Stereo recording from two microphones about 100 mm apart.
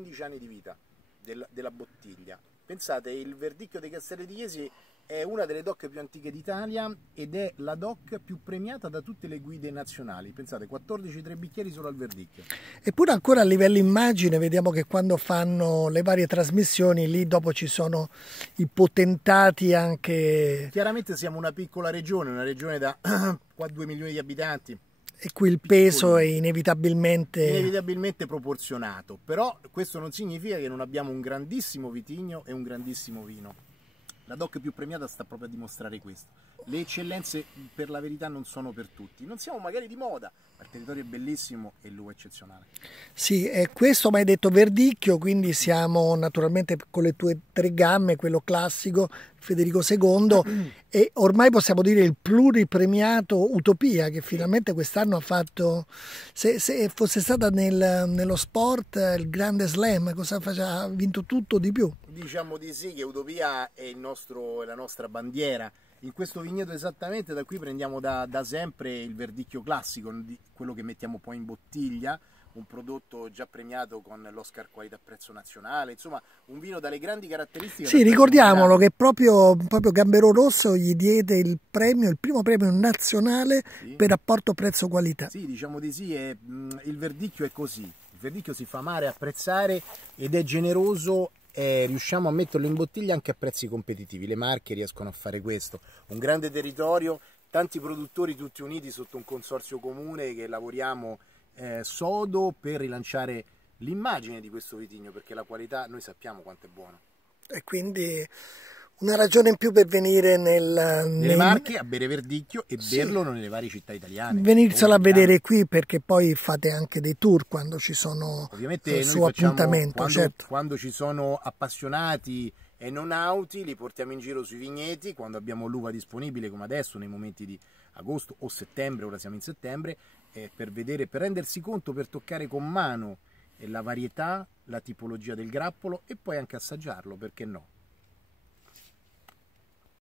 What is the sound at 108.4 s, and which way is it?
Speech, 35° right (ahead or behind).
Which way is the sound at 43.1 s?
Centre (ahead or behind).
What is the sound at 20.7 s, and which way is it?
Speech, 20° right (ahead or behind).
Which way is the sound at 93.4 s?
50° right (ahead or behind).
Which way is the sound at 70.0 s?
25° right (ahead or behind).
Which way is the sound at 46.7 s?
20° left (ahead or behind).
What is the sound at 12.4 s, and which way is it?
Speech, 5° right (ahead or behind).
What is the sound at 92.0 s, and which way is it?
Speech, 50° right (ahead or behind).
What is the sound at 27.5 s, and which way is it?
Speech, 15° right (ahead or behind).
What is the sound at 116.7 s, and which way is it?
Speech, 35° right (ahead or behind).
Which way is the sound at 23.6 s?
15° right (ahead or behind).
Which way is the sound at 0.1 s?
30° right (ahead or behind).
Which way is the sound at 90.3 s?
30° right (ahead or behind).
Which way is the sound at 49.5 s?
Centre (ahead or behind).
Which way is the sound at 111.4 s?
10° right (ahead or behind).